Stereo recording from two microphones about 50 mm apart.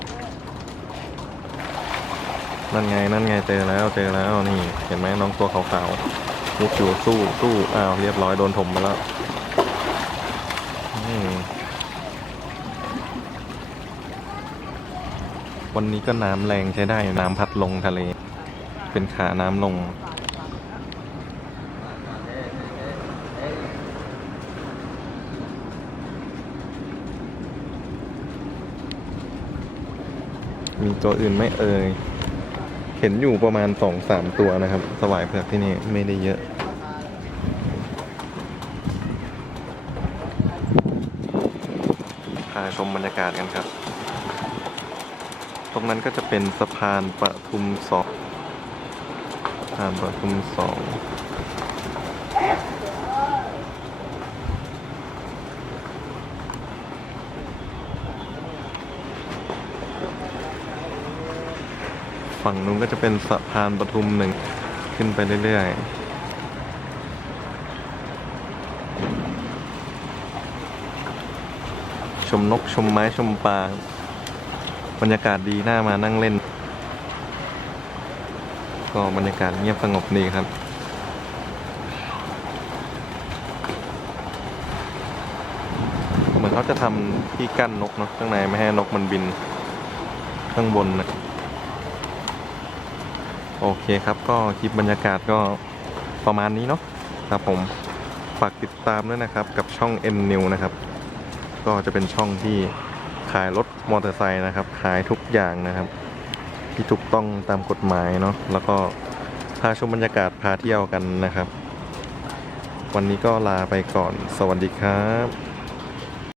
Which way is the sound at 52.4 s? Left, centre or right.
Centre.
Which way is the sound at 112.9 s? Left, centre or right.
Centre.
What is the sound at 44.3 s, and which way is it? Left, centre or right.
Train, centre.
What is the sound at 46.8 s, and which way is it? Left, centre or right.
Speech, centre.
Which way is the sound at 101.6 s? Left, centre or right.
Right.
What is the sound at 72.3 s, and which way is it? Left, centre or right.
Speech, right.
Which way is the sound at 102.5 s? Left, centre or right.
Centre.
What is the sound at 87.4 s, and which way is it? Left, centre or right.
Speech, centre.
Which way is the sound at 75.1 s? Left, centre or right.
Right.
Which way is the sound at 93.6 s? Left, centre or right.
Centre.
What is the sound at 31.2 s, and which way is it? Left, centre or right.
Speech, right.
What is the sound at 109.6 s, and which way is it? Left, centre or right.
Speech, centre.